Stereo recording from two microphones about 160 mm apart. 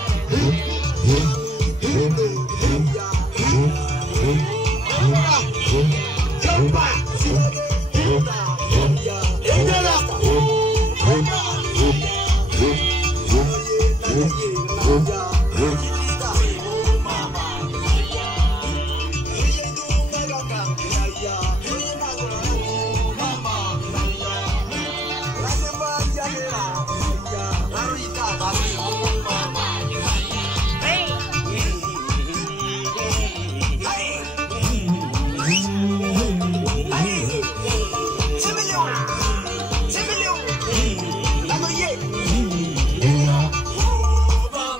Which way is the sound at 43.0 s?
25° right (ahead or behind).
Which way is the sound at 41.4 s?
5° right (ahead or behind).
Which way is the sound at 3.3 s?
45° right (ahead or behind).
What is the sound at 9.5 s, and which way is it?
Music, 40° right (ahead or behind).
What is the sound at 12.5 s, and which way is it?
Music, 40° right (ahead or behind).